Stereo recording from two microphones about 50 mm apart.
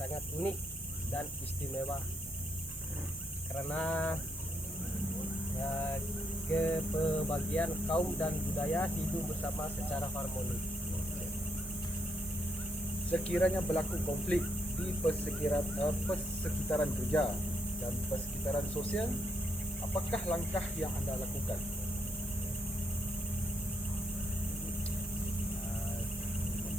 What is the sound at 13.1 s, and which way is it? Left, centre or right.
Cricket, left.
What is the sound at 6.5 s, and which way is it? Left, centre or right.
Speech, left.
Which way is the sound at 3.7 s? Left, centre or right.
Left.